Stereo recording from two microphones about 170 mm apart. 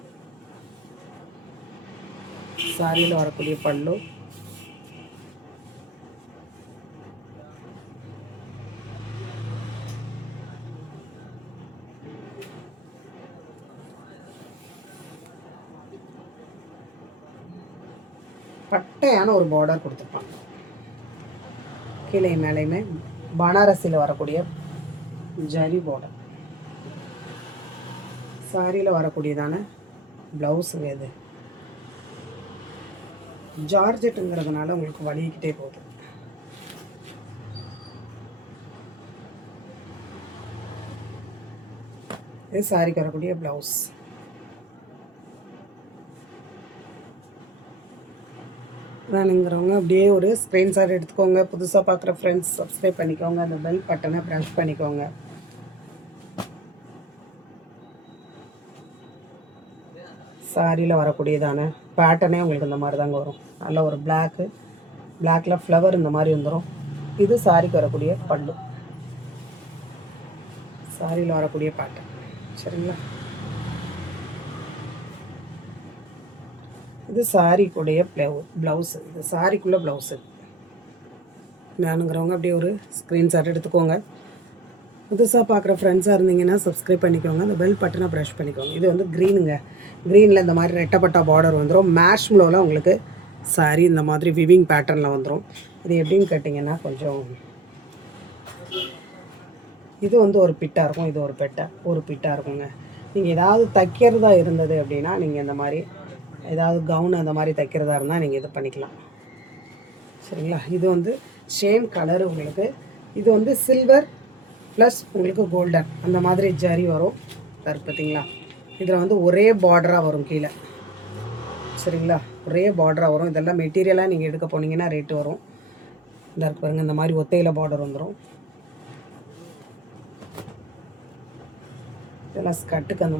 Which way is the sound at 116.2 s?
55° right (ahead or behind).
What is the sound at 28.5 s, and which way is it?
Speech, 65° right (ahead or behind).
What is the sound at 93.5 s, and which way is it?
Speech, 90° right.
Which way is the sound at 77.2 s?
45° right (ahead or behind).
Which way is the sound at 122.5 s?
70° right (ahead or behind).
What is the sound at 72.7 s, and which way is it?
Speech, 70° right (ahead or behind).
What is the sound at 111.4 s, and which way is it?
Speech, 75° right (ahead or behind).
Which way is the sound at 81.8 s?
90° right.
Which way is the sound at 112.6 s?
60° right (ahead or behind).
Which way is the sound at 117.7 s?
70° right (ahead or behind).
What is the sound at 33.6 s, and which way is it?
Speech, 80° right.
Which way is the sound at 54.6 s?
55° right (ahead or behind).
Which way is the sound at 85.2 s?
90° right.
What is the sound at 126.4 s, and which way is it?
Speech, 50° right (ahead or behind).